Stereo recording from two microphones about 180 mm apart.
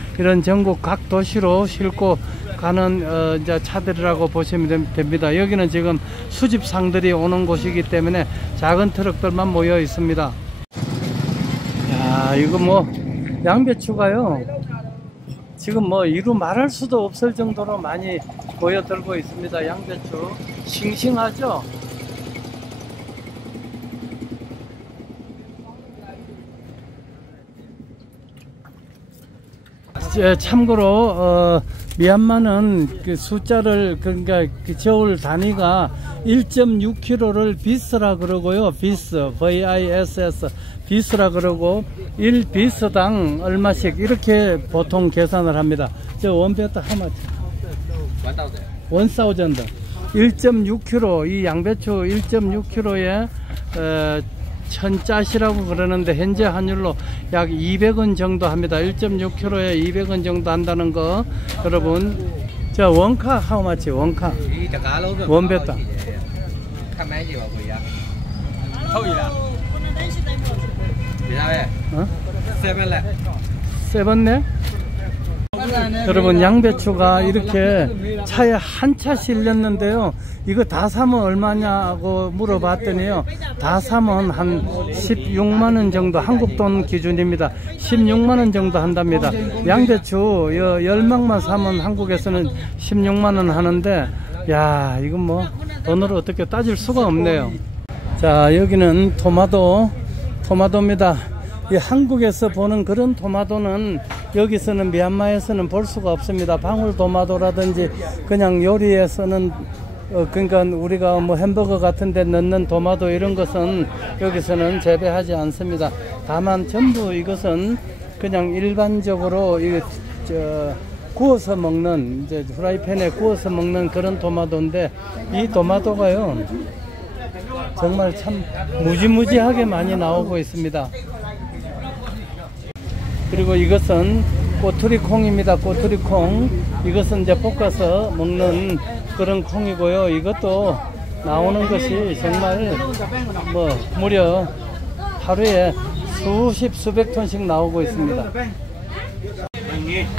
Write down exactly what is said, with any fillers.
이런 전국 각 도시로 싣고 가는 어, 이제 차들이라고 보시면 됩니다. 여기는 지금 수집상들이 오는 곳이기 때문에 작은 트럭들만 모여 있습니다. 야, 이거 뭐 양배추가요, 지금 뭐 이루 말할 수도 없을 정도로 많이 모여들고 있습니다. 양배추 싱싱하죠? 참고로 어, 미얀마는 그 숫자를, 그러니까 그 저울 단위가 일 점 육 킬로그램를 비스라 그러고요. 비스, 브이 아이 에스 에스, 비스라 그러고 일 비스당 얼마씩 이렇게 보통 계산을 합니다. 저 원베트 하마치? 원 사우전드. 일 점 육 킬로그램, 이 양배추 일 점 육 킬로그램에 어, 천짜시라고 그러는데 현재 환율로 약 이백 원 정도 합니다. 일 점 육 킬로그램에 이백 원 정도 한다는 거 여러분. 자, 원카 how much? 원카 원베타 어? 세븐네? 여러분, 양배추가 이렇게 차에 한 차 실렸는데요, 이거 다 사면 얼마냐고 물어봤더니요, 다 사면 한 십육만 원 정도, 한국 돈 기준입니다. 십육만 원 정도 한답니다. 양배추 열 망만 사면 한국에서는 십육만 원 하는데, 야, 이건 뭐 돈으로 어떻게 따질 수가 없네요. 자, 여기는 토마토 토마토입니다. 이 한국에서 보는 그런 토마토는 여기서는, 미얀마에서는 볼 수가 없습니다. 방울 토마토라든지 그냥 요리에 쓰는 어, 그러니까 우리가 뭐 햄버거 같은 데 넣는 토마토, 이런 것은 여기서는 재배하지 않습니다. 다만 전부 이것은 그냥 일반적으로 이 저 구워서 먹는, 이제 프라이팬에 구워서 먹는 그런 토마토인데, 이 토마토가요 정말 참 무지무지하게 많이 나오고 있습니다. 그리고 이것은 꼬투리 콩입니다. 꼬투리 콩. 이것은 이제 볶아서 먹는 그런 콩이고요. 이것도 나오는 것이 정말 뭐 무려 하루에 수십 수백 톤씩 나오고 있습니다.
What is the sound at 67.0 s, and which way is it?
Speech, 55° right (ahead or behind).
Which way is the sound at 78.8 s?
10° right (ahead or behind).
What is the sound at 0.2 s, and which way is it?
Speech, 5° right (ahead or behind).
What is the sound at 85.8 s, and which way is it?
A man's voice, 10° right (ahead or behind).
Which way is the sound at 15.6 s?
5° right (ahead or behind).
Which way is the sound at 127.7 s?
20° right (ahead or behind).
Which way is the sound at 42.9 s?
5° right (ahead or behind).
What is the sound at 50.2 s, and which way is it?
Speech, 15° right (ahead or behind).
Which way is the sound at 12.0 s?
5° right (ahead or behind).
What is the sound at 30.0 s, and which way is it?
Speech, 5° right (ahead or behind).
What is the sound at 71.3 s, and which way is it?
Speech, 60° right (ahead or behind).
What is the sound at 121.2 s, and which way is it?
Speech, 15° right (ahead or behind).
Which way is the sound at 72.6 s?
60° right (ahead or behind).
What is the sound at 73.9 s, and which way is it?
Speech, 10° right (ahead or behind).